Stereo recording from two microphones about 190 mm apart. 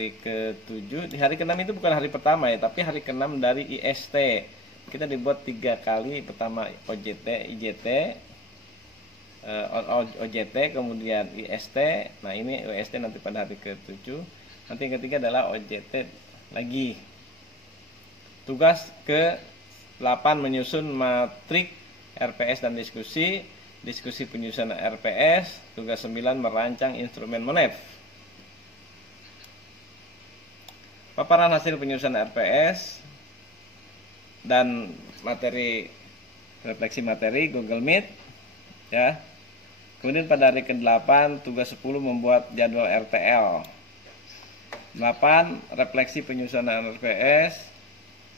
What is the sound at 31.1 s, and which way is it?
Speech, 30° left (ahead or behind).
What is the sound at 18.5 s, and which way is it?
Speech, 30° left (ahead or behind).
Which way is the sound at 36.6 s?
40° left (ahead or behind).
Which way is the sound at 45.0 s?
40° left (ahead or behind).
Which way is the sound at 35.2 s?
25° left (ahead or behind).